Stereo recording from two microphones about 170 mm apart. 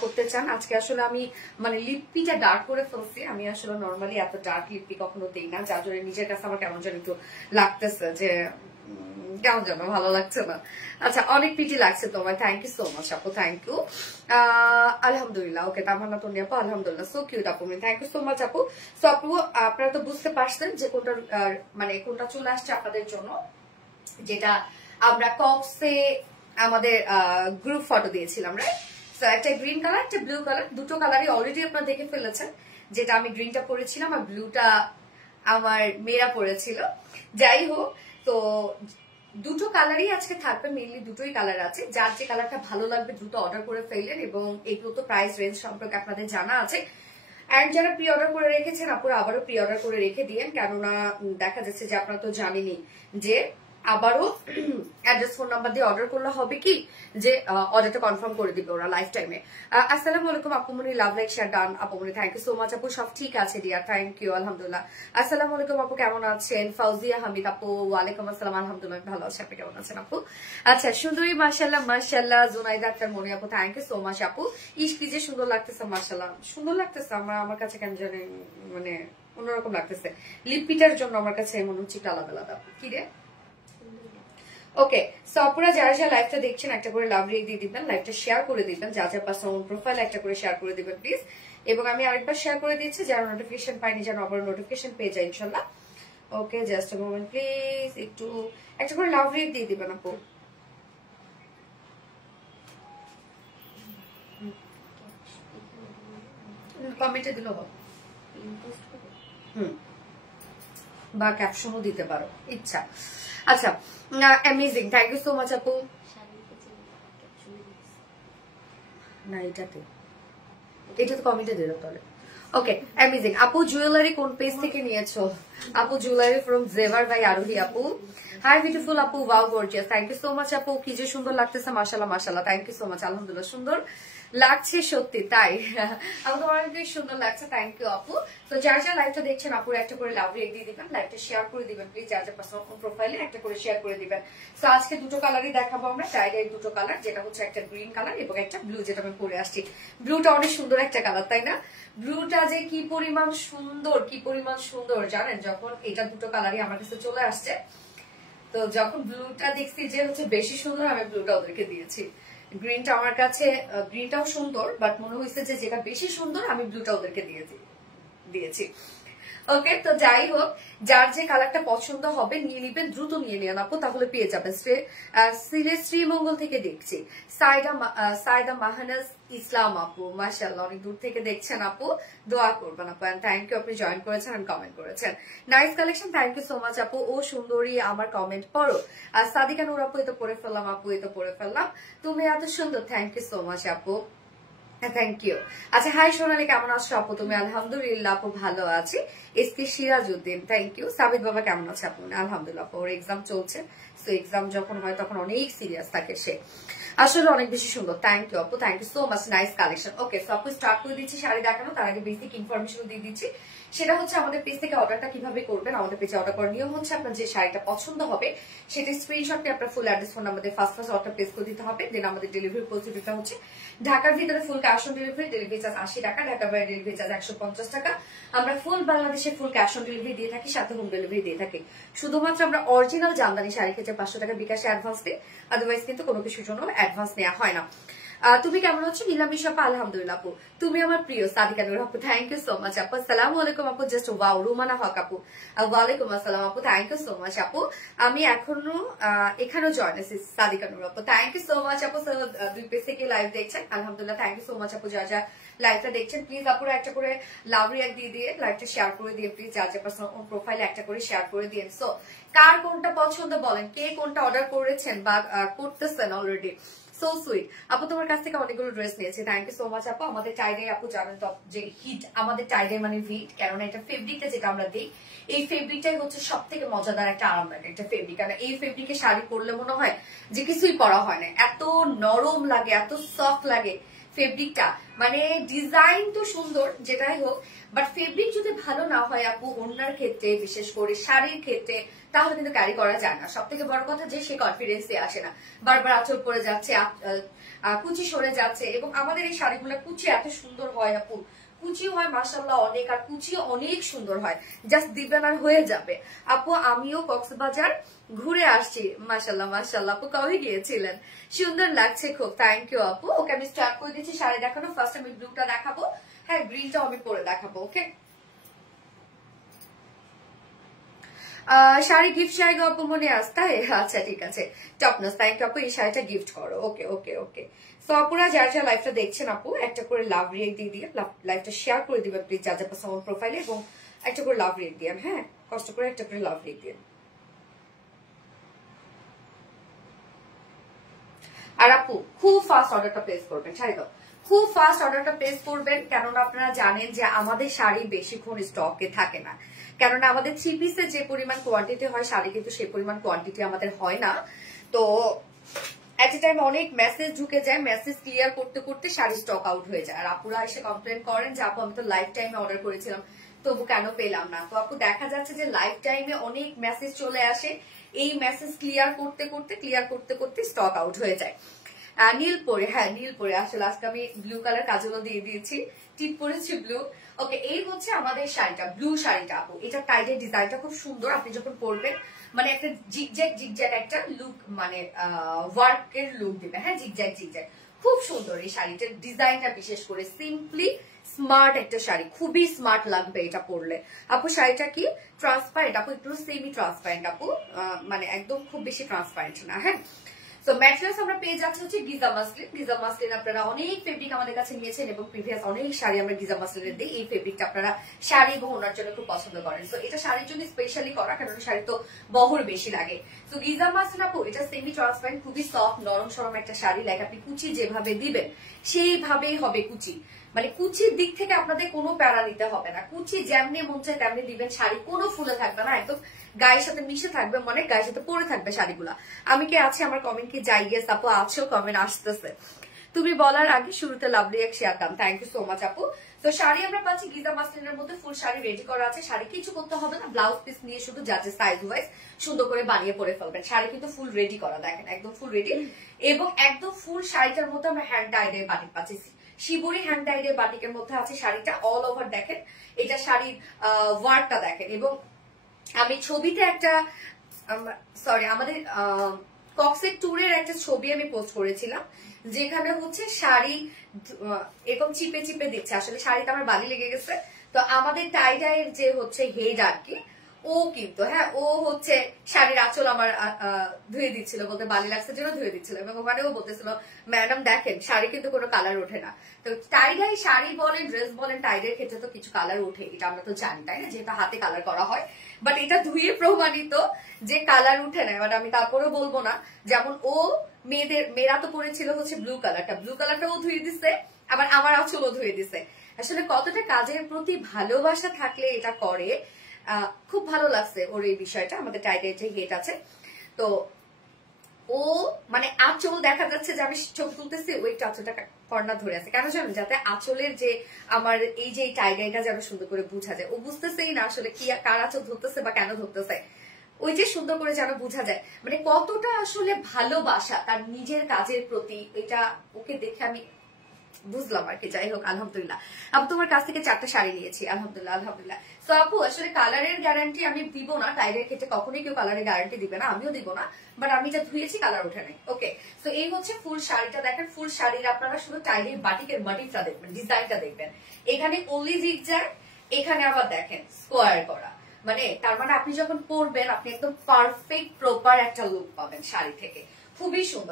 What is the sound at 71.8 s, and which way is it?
A woman's voice, 15° left (ahead or behind).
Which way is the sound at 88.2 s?
10° left (ahead or behind).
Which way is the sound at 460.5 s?
15° left (ahead or behind).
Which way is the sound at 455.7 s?
15° left (ahead or behind).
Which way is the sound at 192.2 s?
20° left (ahead or behind).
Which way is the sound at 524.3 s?
15° left (ahead or behind).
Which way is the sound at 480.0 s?
20° left (ahead or behind).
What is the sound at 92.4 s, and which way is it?
A woman's voice, 5° left (ahead or behind).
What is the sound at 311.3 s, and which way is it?
A woman's voice, 15° left (ahead or behind).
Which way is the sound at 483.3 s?
20° left (ahead or behind).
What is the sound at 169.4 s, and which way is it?
Speech, 15° left (ahead or behind).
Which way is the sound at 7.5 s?
15° left (ahead or behind).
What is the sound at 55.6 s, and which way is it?
A woman's voice, 15° left (ahead or behind).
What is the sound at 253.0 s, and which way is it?
A woman's voice, 10° left (ahead or behind).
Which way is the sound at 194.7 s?
15° left (ahead or behind).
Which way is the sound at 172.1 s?
15° left (ahead or behind).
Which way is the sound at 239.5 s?
15° left (ahead or behind).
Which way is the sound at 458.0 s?
15° left (ahead or behind).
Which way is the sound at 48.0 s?
15° left (ahead or behind).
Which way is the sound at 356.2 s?
10° left (ahead or behind).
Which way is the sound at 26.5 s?
15° left (ahead or behind).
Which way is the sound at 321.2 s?
15° left (ahead or behind).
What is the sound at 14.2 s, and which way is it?
A woman's voice, 15° left (ahead or behind).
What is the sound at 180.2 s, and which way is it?
Speech, 15° left (ahead or behind).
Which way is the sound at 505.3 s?
15° left (ahead or behind).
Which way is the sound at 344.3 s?
15° left (ahead or behind).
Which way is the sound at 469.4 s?
15° left (ahead or behind).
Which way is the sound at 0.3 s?
15° left (ahead or behind).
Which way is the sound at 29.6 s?
20° left (ahead or behind).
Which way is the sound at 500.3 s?
15° left (ahead or behind).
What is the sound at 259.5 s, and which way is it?
A woman's voice, 15° left (ahead or behind).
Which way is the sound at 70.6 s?
15° left (ahead or behind).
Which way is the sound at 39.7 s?
15° left (ahead or behind).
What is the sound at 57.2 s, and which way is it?
A woman's voice, 15° left (ahead or behind).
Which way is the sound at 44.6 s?
15° left (ahead or behind).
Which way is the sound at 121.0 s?
15° left (ahead or behind).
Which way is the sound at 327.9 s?
15° left (ahead or behind).